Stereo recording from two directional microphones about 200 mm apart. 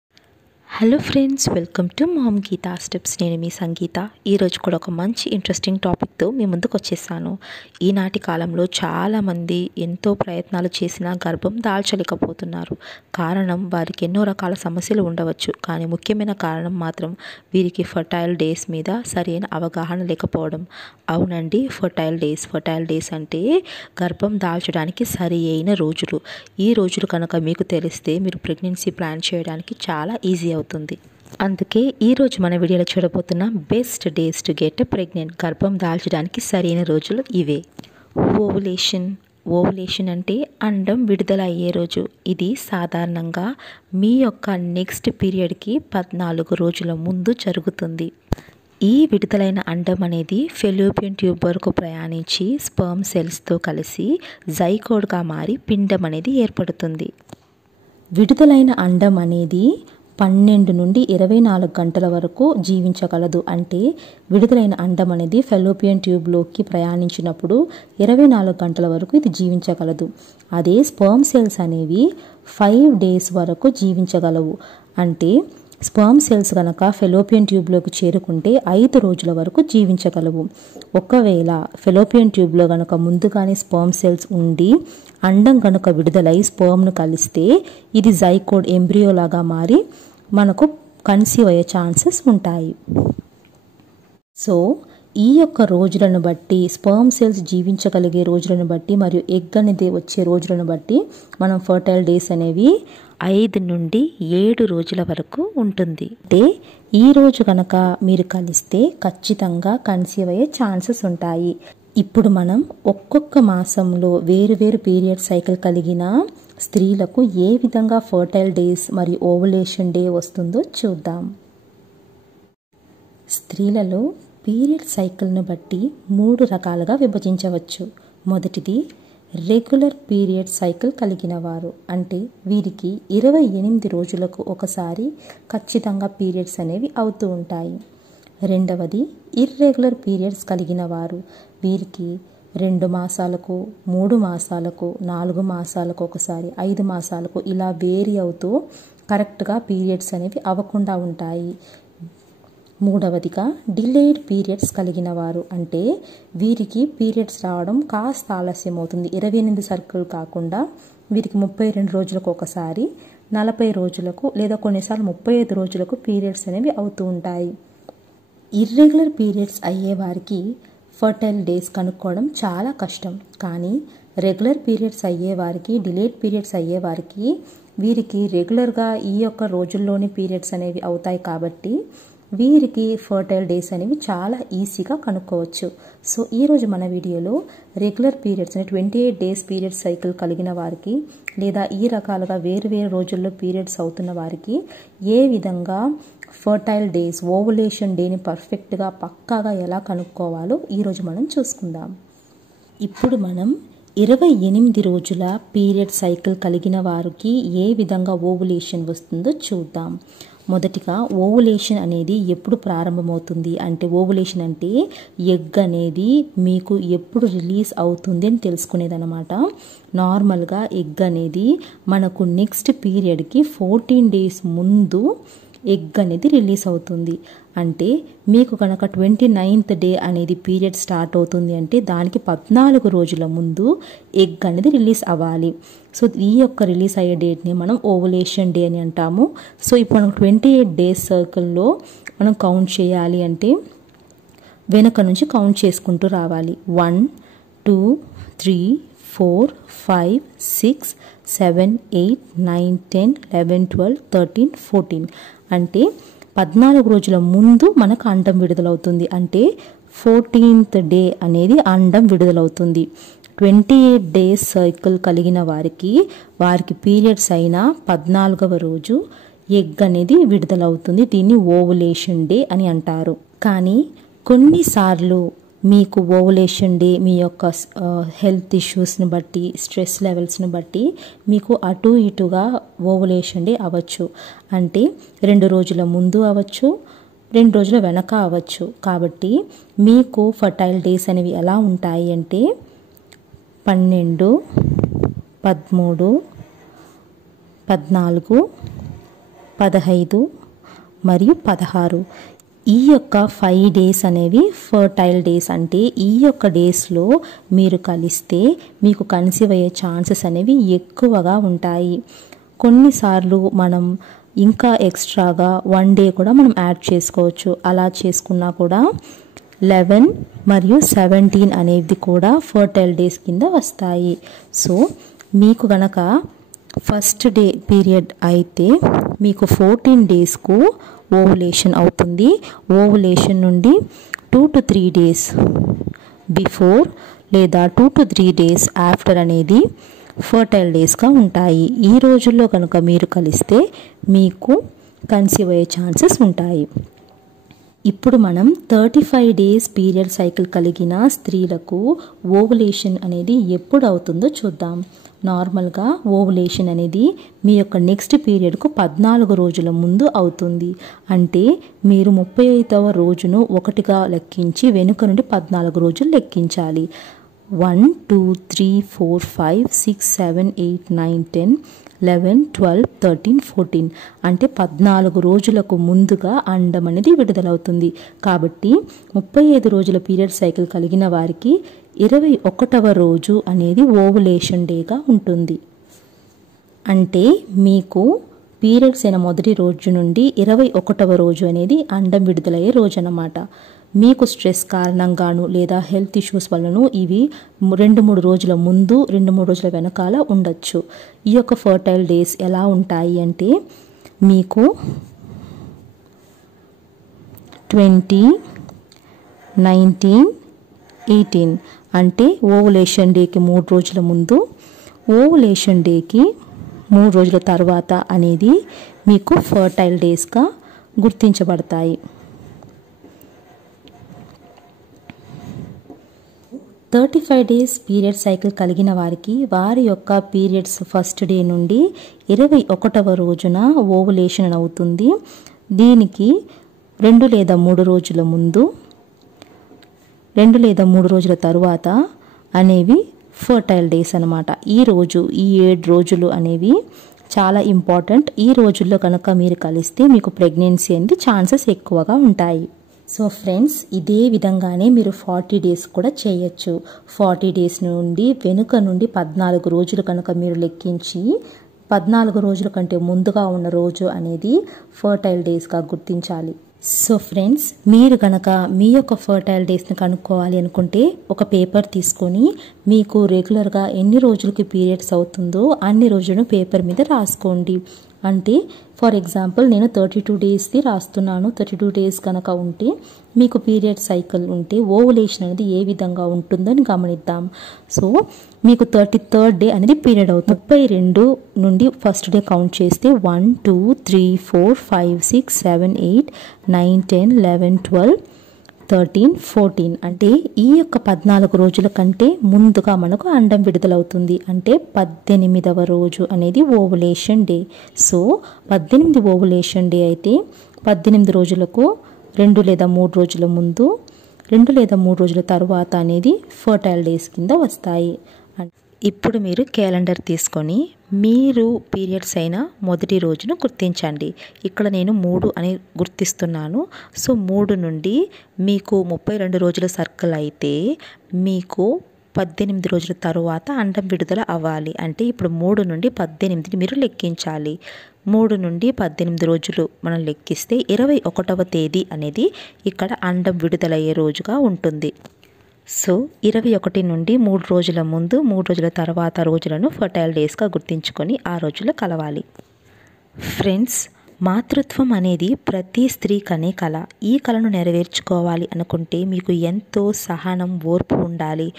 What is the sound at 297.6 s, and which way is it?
Speech, 35° right (ahead or behind).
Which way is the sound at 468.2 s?
40° right (ahead or behind).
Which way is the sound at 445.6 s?
35° right (ahead or behind).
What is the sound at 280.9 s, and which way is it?
Speech, 30° right (ahead or behind).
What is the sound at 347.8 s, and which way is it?
A woman's voice, 30° right (ahead or behind).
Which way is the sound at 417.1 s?
40° right (ahead or behind).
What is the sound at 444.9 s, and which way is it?
Speech, 40° right (ahead or behind).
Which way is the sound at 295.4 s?
35° right (ahead or behind).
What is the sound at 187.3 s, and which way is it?
A woman's voice, 15° right (ahead or behind).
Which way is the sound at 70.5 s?
25° right (ahead or behind).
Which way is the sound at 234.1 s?
30° right (ahead or behind).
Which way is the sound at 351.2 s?
30° right (ahead or behind).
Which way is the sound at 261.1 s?
35° right (ahead or behind).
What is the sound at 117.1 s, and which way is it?
A woman's voice, 20° right (ahead or behind).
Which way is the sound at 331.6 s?
45° right (ahead or behind).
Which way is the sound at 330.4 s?
60° right (ahead or behind).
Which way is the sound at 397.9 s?
35° right (ahead or behind).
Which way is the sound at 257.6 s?
35° right (ahead or behind).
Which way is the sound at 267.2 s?
45° right (ahead or behind).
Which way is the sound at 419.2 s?
40° right (ahead or behind).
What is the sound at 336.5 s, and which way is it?
A woman's voice, 50° right (ahead or behind).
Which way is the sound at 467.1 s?
30° right (ahead or behind).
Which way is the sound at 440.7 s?
35° right (ahead or behind).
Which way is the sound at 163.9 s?
10° right (ahead or behind).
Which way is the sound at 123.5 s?
20° right (ahead or behind).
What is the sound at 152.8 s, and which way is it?
Speech, 20° right (ahead or behind).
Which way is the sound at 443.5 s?
35° right (ahead or behind).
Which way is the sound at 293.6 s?
35° right (ahead or behind).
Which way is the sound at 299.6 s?
35° right (ahead or behind).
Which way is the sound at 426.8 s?
25° right (ahead or behind).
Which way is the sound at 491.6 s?
30° right (ahead or behind).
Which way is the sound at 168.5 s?
20° right (ahead or behind).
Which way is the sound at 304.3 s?
30° right (ahead or behind).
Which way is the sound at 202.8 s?
30° right (ahead or behind).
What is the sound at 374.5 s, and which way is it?
A woman's voice, 40° right (ahead or behind).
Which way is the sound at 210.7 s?
35° right (ahead or behind).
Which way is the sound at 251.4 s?
40° right (ahead or behind).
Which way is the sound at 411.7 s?
40° right (ahead or behind).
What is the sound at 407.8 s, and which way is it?
Speech, 90° right.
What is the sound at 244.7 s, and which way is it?
A woman's voice, 40° right (ahead or behind).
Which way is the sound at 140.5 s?
20° right (ahead or behind).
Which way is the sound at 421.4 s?
35° right (ahead or behind).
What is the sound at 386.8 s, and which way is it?
A woman's voice, 35° right (ahead or behind).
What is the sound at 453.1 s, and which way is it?
A woman's voice, 20° right (ahead or behind).